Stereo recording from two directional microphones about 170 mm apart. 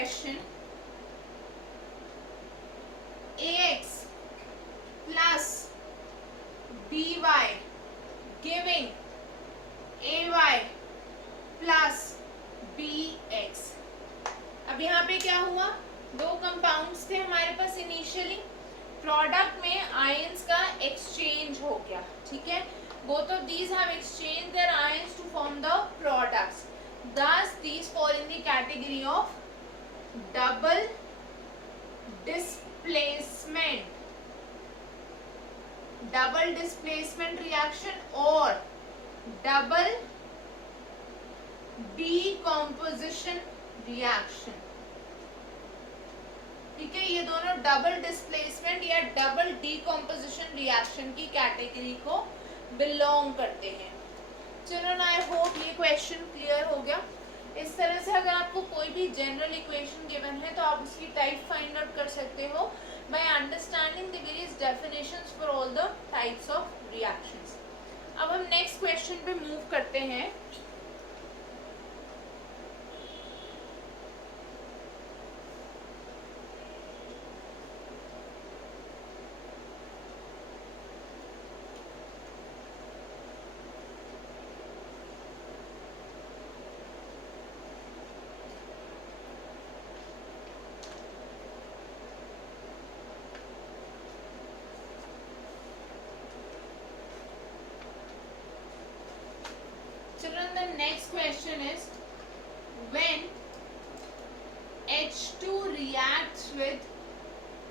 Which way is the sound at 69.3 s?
15° left (ahead or behind).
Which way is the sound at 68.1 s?
30° left (ahead or behind).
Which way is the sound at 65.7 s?
25° left (ahead or behind).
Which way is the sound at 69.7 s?
Centre (ahead or behind).